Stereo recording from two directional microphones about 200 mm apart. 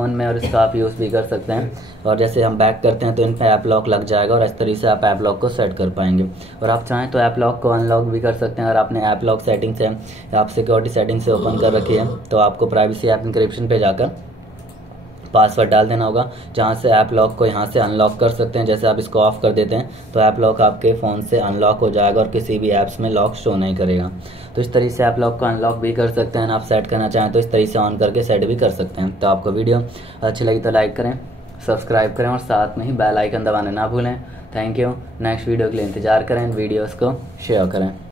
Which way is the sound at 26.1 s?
20° right (ahead or behind).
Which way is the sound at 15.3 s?
30° right (ahead or behind).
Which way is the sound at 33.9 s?
Centre (ahead or behind).